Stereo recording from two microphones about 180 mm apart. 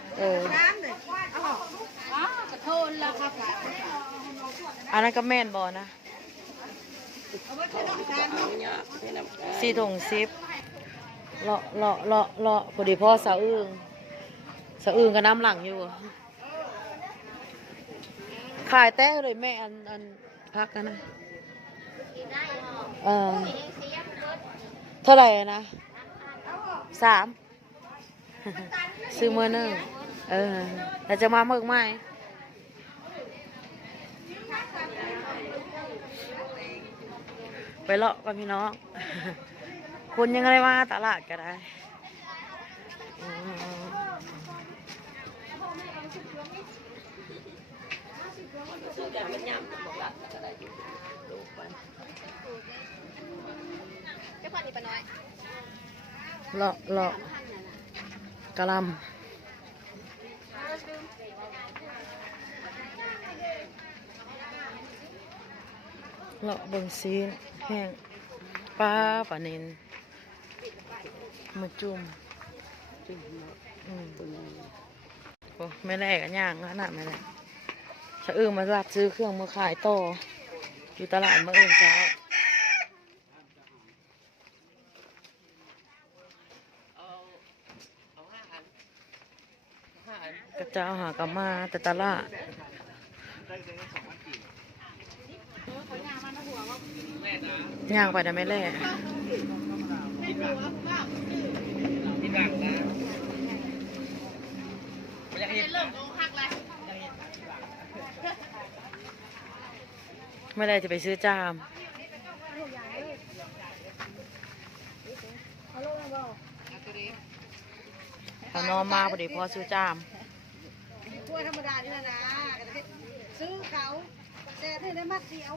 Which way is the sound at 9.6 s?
Centre (ahead or behind).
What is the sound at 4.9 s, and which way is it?
Speech, centre (ahead or behind).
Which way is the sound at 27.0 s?
15° right (ahead or behind).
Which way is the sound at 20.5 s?
50° right (ahead or behind).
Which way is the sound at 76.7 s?
15° right (ahead or behind).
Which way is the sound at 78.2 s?
5° right (ahead or behind).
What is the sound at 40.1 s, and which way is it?
Speech, 10° right (ahead or behind).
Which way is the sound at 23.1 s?
25° right (ahead or behind).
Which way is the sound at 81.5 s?
55° right (ahead or behind).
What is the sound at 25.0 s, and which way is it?
A woman's voice, 30° right (ahead or behind).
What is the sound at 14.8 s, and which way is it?
Speech, 35° right (ahead or behind).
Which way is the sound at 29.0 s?
20° right (ahead or behind).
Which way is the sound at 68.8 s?
5° left (ahead or behind).